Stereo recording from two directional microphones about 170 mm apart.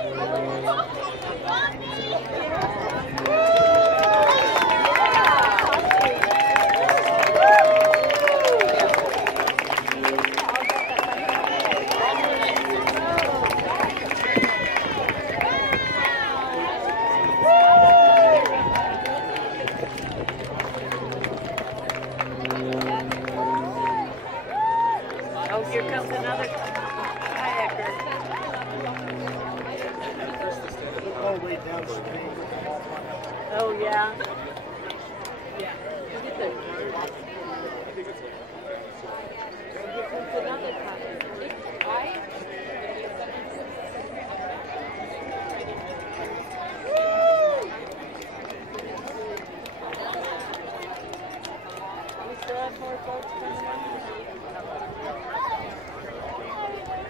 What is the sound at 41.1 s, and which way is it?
Run, 40° right (ahead or behind).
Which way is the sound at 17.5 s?
55° right (ahead or behind).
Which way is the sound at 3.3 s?
30° right (ahead or behind).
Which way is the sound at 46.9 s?
35° right (ahead or behind).